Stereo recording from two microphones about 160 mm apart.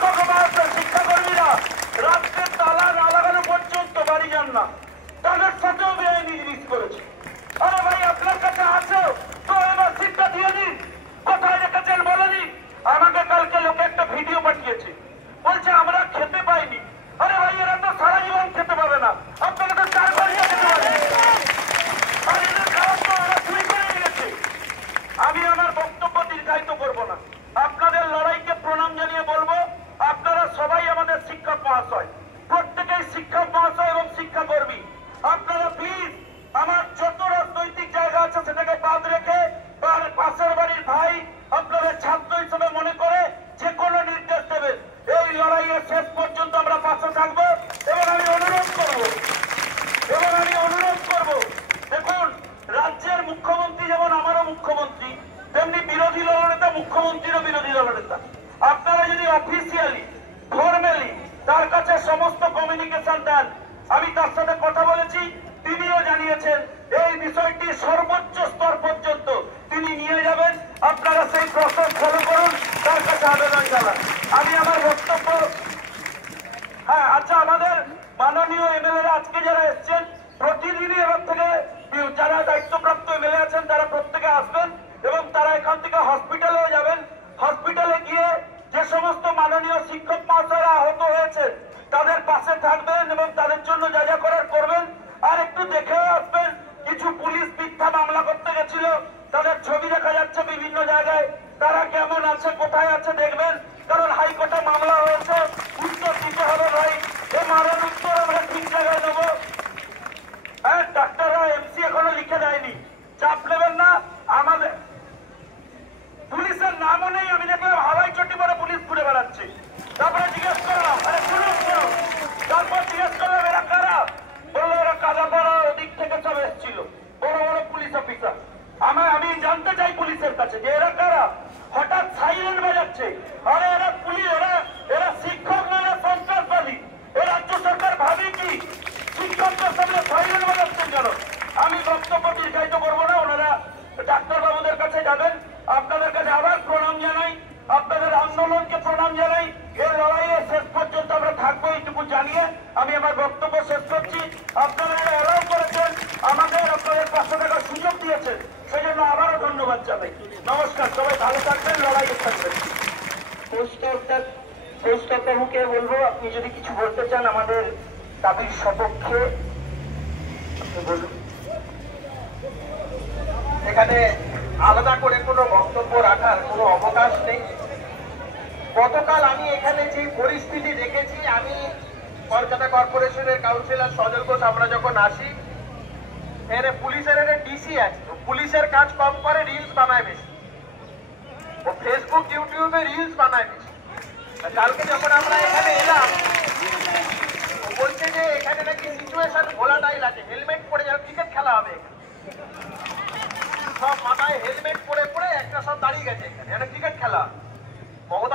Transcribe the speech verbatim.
শিক্ষাকর্মীরা রাত্রে তালা না লাগানো পর্যন্ত বাড়ি যান না, তাদের সাথেও বেআইনি জিনিস করেছে। আরে ভাই আপনার কাছে আছে তো এবার শিক্ষা দিয়ে দিন, কোথায় রেখেছেন বলেনি। আমাকে কালকে লোকে একটা ভিডিও পাঠিয়েছে, বলছে আমরা খেতে পাইনি। আরে ভাই এরা তো সারা জীবন খেতে পাবে না, আপনাকে তো চার ঘন্টা খেতে পারে। আর এদের খাবার তো ওরা চুরি করে নিয়েছে। আমি আমার বক্তব্য দীর্ঘায়িত করবো না, আপনাদের লড়াইকে প্রণাম জানিয়ে বলবো আপনারা সবাই আমাদের শিক্ষক মহাশয়, প্রত্যেকেই শিক্ষক মহাশয় এবং শিক্ষাকর্মী। আপনারা প্লিজ আমার যত রাজনৈতিক জায়গা আছে সেটাকে বাদ রেখে পাশের বাড়ির ভাই আপনাদের ছাত্র হিসেবে মনে করে যে কোনো নির্দেশ দেবেন। এই লড়াইয়ের শেষ পর্যন্ত আমরা পাশে থাকবো এবং আমি অনুরোধ করবো এবং আমি অনুরোধ করবো দেখুন রাজ্যের মুখ্যমন্ত্রী যেমন আমারও মুখ্যমন্ত্রী, তেমনি বিরোধী দলনেতা মুখ্যমন্ত্রীরও বিরোধী দলনেতা। আপনারা যদি অফিসিয়ালি ফর্মালি তার কাছে সমস্ত কমিউনিকেশন দেন, আমি তার সাথে কথা বলেছি, তিনিও জানিয়েছেন এই বিষয়টি সর্বোচ্চ স্তর পর্যন্ত তিনি নিয়ে যাবেন। আপনারা সেই প্রসেস ফলো করুন, তার কাছে আবেদন জানান। আমি আমার বক্তব্য হ্যাঁ আচ্ছা আমাদের মাননীয় এমএলএরা আজকে যারা এসছেন প্রতিদিনই এবার থেকে যারা দায়িত্বপ্রাপ্ত এমএলএ আছেন তারা প্রত্যেকে আসবেন এবং তারা এখান থেকে হসপিটালেও যাবেন। হসপিটালে গিয়ে যে সমস্ত মাননীয় শিক্ষক মহাশয়রা আহত হয়েছেন তাদের পাশে থাকবেন এবং তাদের জন্য যা যা করার করবেন। আর একটু দেখেও আসবেন, কিছু পুলিশ মিথ্যা মামলা করতে গেছিল, তাদের ছবি দেখা যাচ্ছে বিভিন্ন জায়গায়, তারা কেমন আছে কোথায় আছে দেখবেন, কারণ হাইকোর্টে মামলা হয়েছে, উত্তর দিতে হবে ভাই, এই মারার উত্তর আমরা ঠিক জায়গায় নেবো। হ্যাঁ ডাক্তাররা এমসি এখনো লিখে দেয়নি, চাপ নেবেন না। আমাদের পুলিশের নামও নেই, আমি দেখলাম হাওয়াই চটি পরে পুলিশ ঘুরে বেড়াচ্ছে। তারপরে জিজ্ঞেস করলাম আরে পুলিশ কেন, তারপর জিজ্ঞেস করলাম এরা কারা, বললো এরা কাদাপাড়া ওদিক থেকে সব এসেছিল, বড় বড় পুলিশ অফিসার। আমি আমি জানতে চাই পুলিশের কাছে যে এরা কারা, হঠাৎ সাইরেন বাজাচ্ছে। আরে এরা পুলিশ, এরা এরা শিক্ষক না, এরা সন্ত্রাসবাদী। এ রাজ্য সরকার ভাবি কি শিক্ষকদের সামনে সাইরেন বাজাচ্ছেন কেন? আমি বক্তব্য দীর্ঘায়িত করবো না, ওনারা ডাক্তারবাবুদের কাছে যাবেন। আপনাদের কাছে আবার প্রণাম জানাই, আপনাদের আন্দোলনকে প্রণাম জানাই। এই লড়াইয়ে শেষ পর্যন্ত আমরা থাকবো এইটুকু জানিয়ে আমি আমার বক্তব্য শেষ করছি। আপনারা এলাও করেছেন, আমাদের আপনাদের পাশে থাকার সুযোগ দিয়েছেন, সেই জন্য আবারও ধন্যবাদ জানাই। নমস্কার, সবাই ভালো থাকবেন, লড়াইয়ে থাকবেন। প্রভুকে বলবো আপনি যদি কিছু বলতে চান আমাদের দাবির সপক্ষে আপনি বলুন। এখানে আলাদা করে কোনো বক্তব্য রাখার কোনো অবকাশ নেই। গতকাল আমি এখানে যে পরিস্থিতি দেখেছি, আমি কলকাতা কর্পোরেশনের কাউন্সিলর সজল ঘোষ আমরা যখন আসি, এর পুলিশের একটা ডিসি আছে, পুলিশের কাজ কম করে রিলস বানায় বেশি, ও ফেসবুক ইউটিউবে রিলস বানায় বেশি। কালকে যখন আমরা এখানে এলাম ও বলছে যে এখানে নাকি সিচুয়েশন ভোলাটাইল আছে, হেলমেট পরে যারা ক্রিকেট খেলা হবে, সব মাথায় হেলমেট পরে পরে একটা সব দাঁড়িয়ে গেছে এখানে, ক্রিকেট খেলা।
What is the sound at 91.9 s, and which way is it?
A man's voice, 25° right (ahead or behind).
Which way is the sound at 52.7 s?
25° right (ahead or behind).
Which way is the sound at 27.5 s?
25° right (ahead or behind).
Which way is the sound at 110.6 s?
25° right (ahead or behind).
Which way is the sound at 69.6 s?
25° right (ahead or behind).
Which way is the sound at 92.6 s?
25° right (ahead or behind).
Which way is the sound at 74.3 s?
25° right (ahead or behind).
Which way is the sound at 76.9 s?
25° right (ahead or behind).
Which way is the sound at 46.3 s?
25° right (ahead or behind).